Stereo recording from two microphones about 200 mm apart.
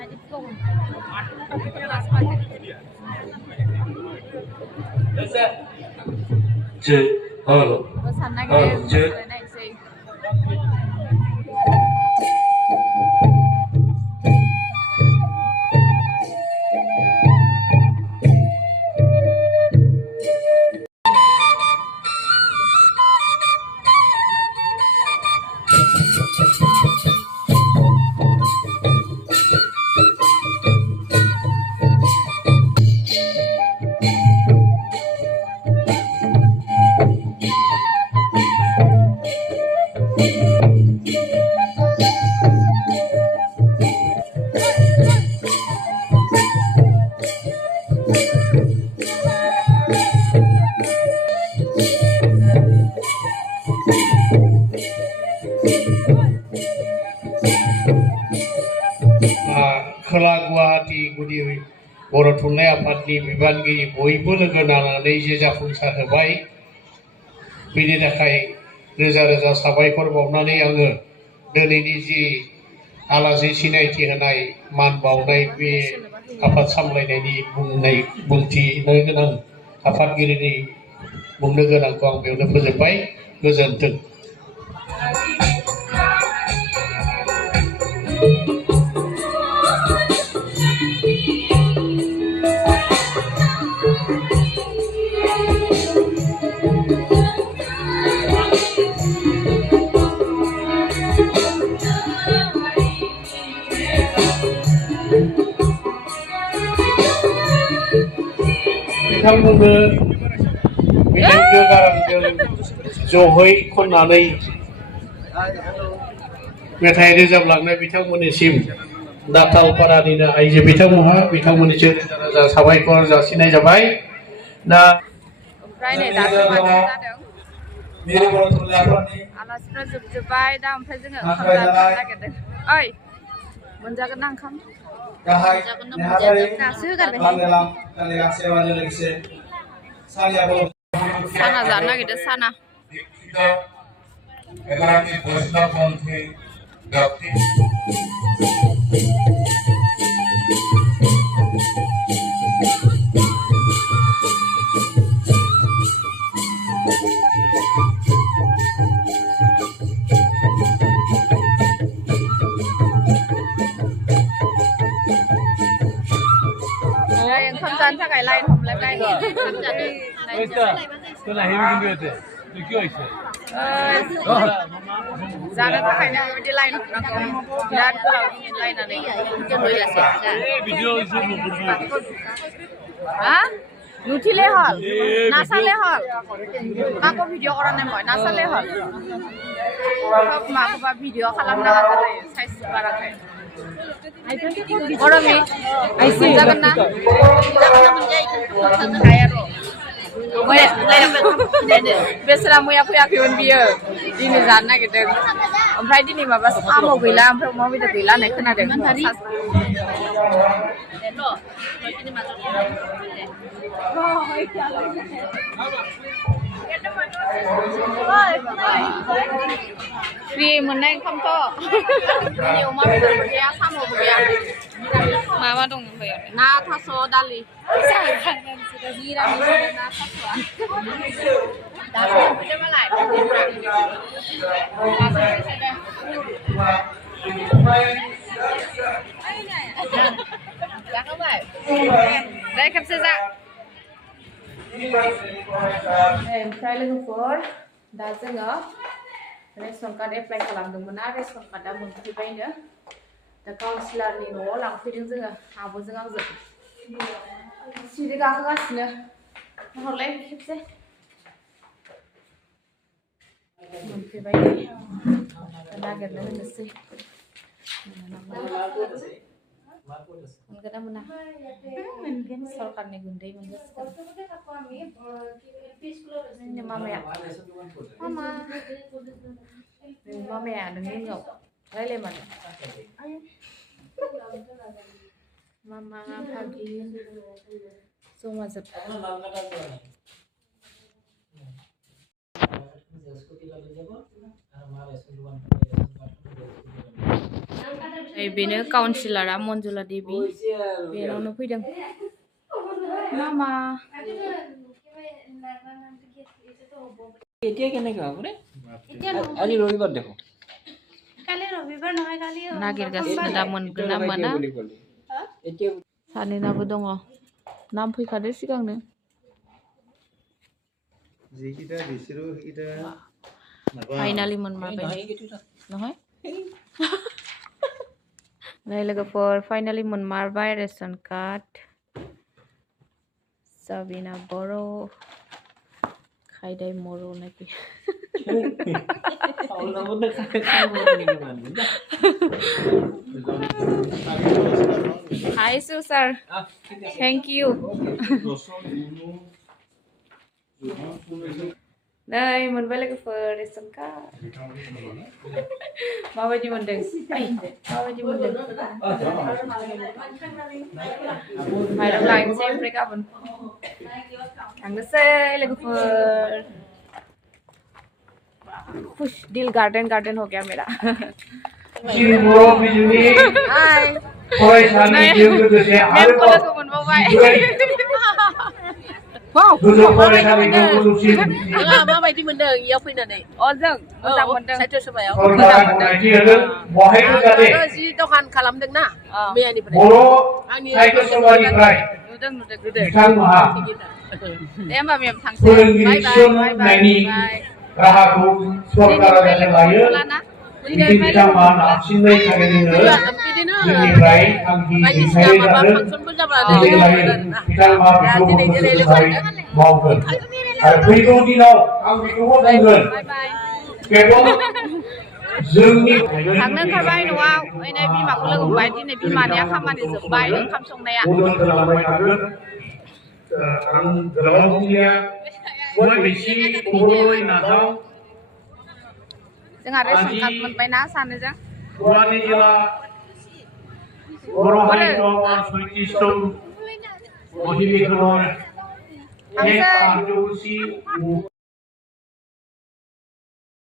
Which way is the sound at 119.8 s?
45° left (ahead or behind).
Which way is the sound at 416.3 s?
10° right (ahead or behind).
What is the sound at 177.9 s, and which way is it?
Speech, 15° left (ahead or behind).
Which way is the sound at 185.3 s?
10° right (ahead or behind).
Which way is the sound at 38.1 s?
20° right (ahead or behind).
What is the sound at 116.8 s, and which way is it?
A man's voice, 45° left (ahead or behind).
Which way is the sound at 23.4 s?
40° right (ahead or behind).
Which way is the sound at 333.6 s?
10° right (ahead or behind).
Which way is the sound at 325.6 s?
Centre (ahead or behind).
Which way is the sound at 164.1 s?
65° right (ahead or behind).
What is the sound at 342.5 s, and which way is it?
Speech, 15° right (ahead or behind).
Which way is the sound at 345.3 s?
25° left (ahead or behind).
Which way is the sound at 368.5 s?
10° right (ahead or behind).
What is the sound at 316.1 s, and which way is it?
Speech, 15° right (ahead or behind).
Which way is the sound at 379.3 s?
20° right (ahead or behind).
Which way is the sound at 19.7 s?
40° right (ahead or behind).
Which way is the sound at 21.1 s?
35° right (ahead or behind).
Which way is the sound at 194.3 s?
45° right (ahead or behind).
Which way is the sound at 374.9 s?
Centre (ahead or behind).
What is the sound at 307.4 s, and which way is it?
Speech, 5° right (ahead or behind).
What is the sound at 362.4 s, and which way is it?
Speech, 10° right (ahead or behind).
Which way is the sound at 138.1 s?
55° right (ahead or behind).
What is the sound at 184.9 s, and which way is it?
Speech, 35° right (ahead or behind).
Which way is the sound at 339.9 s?
Centre (ahead or behind).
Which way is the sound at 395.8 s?
15° right (ahead or behind).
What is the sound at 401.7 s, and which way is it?
A man's voice, 5° left (ahead or behind).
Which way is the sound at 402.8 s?
20° right (ahead or behind).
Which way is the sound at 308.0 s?
5° left (ahead or behind).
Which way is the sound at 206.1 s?
15° right (ahead or behind).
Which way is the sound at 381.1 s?
10° left (ahead or behind).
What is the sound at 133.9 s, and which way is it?
A man's voice, 15° right (ahead or behind).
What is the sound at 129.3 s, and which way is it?
A man's voice, 5° right (ahead or behind).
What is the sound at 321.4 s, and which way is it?
Speech, 65° right (ahead or behind).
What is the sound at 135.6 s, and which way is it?
A man's voice, 20° right (ahead or behind).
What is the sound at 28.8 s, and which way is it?
Music, 40° right (ahead or behind).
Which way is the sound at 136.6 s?
45° left (ahead or behind).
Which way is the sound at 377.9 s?
20° right (ahead or behind).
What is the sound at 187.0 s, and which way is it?
A woman's voice, 15° right (ahead or behind).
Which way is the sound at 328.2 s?
5° left (ahead or behind).